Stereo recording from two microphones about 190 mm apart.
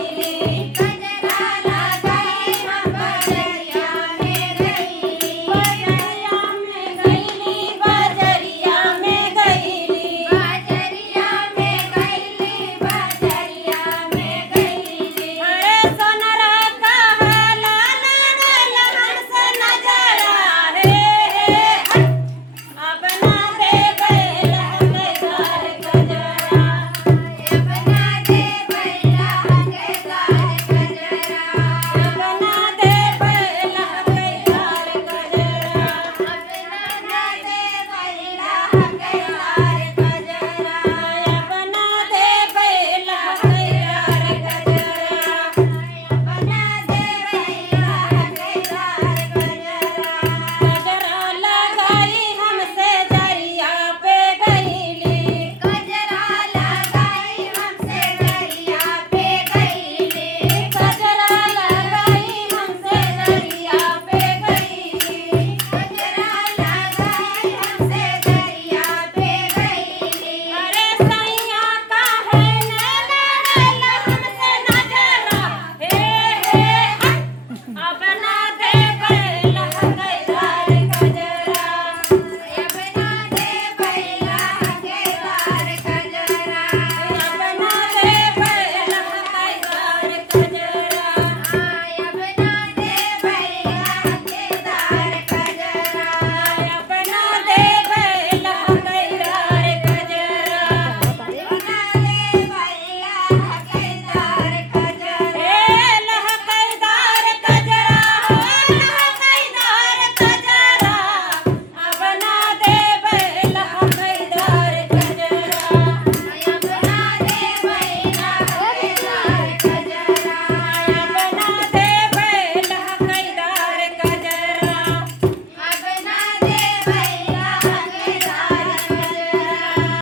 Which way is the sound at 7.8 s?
20° right (ahead or behind).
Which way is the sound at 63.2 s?
Centre (ahead or behind).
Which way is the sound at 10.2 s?
10° left (ahead or behind).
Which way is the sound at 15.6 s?
15° right (ahead or behind).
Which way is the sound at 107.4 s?
10° right (ahead or behind).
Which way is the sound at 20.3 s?
15° right (ahead or behind).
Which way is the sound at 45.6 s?
15° left (ahead or behind).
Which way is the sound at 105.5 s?
10° right (ahead or behind).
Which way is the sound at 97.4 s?
15° right (ahead or behind).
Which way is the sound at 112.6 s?
15° right (ahead or behind).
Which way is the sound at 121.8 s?
5° right (ahead or behind).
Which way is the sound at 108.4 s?
15° right (ahead or behind).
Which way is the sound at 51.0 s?
20° right (ahead or behind).